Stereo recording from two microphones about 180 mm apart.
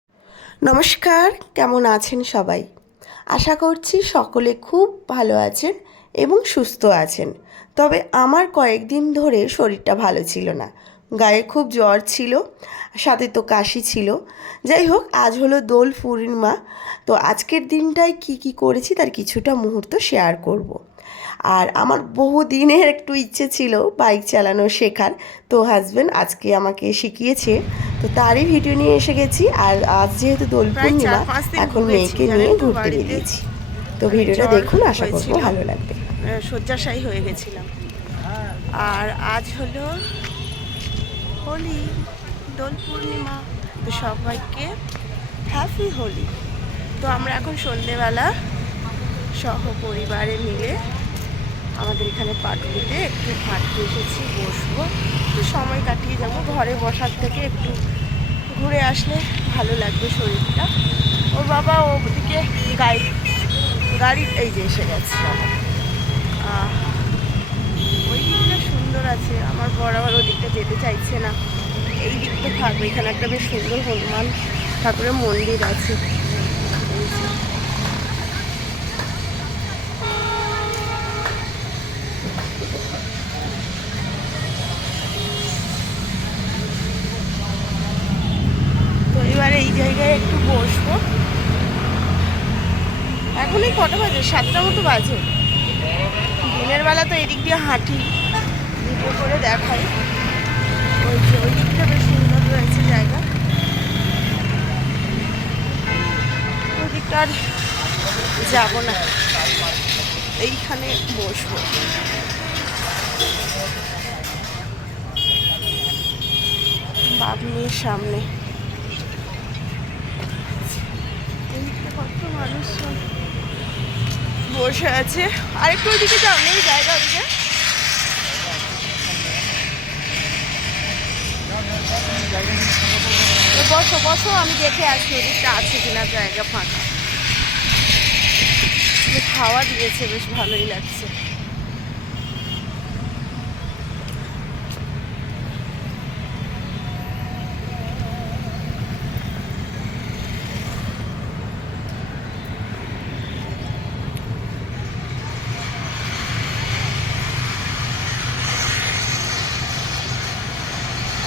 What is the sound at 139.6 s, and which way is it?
Speech, 55° right (ahead or behind).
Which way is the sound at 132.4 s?
10° right (ahead or behind).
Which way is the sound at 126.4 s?
40° right (ahead or behind).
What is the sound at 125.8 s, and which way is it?
Speech, 25° right (ahead or behind).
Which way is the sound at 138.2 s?
60° right (ahead or behind).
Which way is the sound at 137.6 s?
65° right (ahead or behind).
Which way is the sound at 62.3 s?
Centre (ahead or behind).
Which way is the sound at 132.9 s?
35° right (ahead or behind).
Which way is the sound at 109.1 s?
75° right (ahead or behind).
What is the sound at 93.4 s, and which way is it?
Speech, centre (ahead or behind).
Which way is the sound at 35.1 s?
Centre (ahead or behind).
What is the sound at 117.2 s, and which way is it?
Speech, 5° left (ahead or behind).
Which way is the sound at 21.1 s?
30° left (ahead or behind).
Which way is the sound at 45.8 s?
Centre (ahead or behind).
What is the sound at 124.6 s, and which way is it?
Speech, centre (ahead or behind).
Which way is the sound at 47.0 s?
Centre (ahead or behind).